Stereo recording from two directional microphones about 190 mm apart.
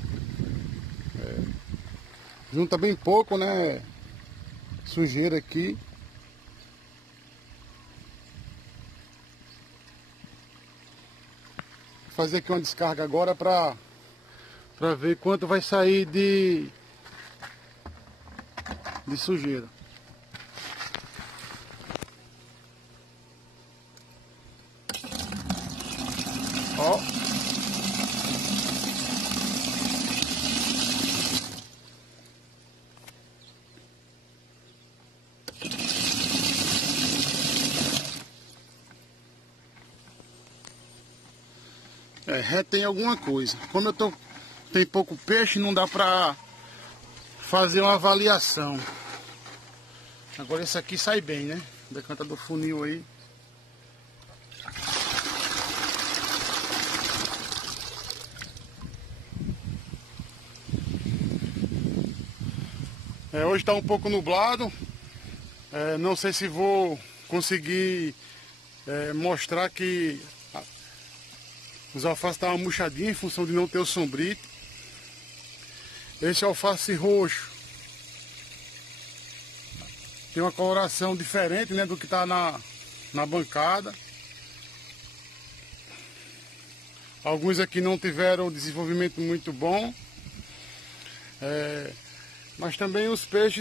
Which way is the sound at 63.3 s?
Centre (ahead or behind).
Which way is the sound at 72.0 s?
Centre (ahead or behind).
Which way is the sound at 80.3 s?
15° left (ahead or behind).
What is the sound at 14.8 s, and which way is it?
A man's voice, centre (ahead or behind).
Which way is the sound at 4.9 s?
20° right (ahead or behind).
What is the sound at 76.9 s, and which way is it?
Speech, 15° left (ahead or behind).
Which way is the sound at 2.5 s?
20° right (ahead or behind).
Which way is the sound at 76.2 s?
Centre (ahead or behind).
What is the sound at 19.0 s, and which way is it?
A man's voice, 5° right (ahead or behind).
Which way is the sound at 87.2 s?
5° left (ahead or behind).